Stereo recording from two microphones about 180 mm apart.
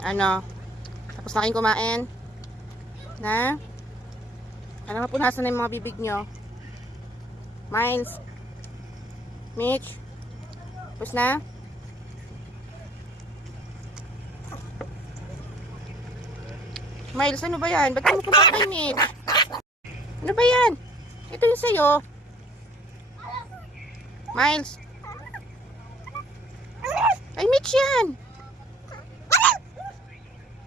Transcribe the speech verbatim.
ano, tapos na kayong kumain na ano, mapunasan na yung mga bibig nyo. Mines, Mitch, tapos na. Miles, ano ba yan? Ba't ka mo kumakain? Ano ba yan? Ito yung sa'yo. Miles. Ay, Mitch yan.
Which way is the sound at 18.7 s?
5° left (ahead or behind).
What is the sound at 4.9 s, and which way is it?
Speech, 5° left (ahead or behind).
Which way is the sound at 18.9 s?
20° left (ahead or behind).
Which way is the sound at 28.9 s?
15° left (ahead or behind).